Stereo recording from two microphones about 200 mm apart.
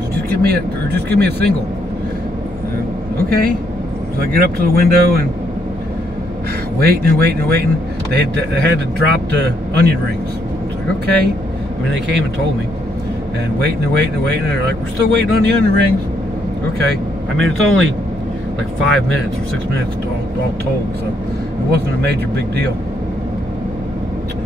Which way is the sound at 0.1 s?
50° right (ahead or behind).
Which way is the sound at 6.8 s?
50° right (ahead or behind).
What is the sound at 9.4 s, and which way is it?
Speech, 55° right (ahead or behind).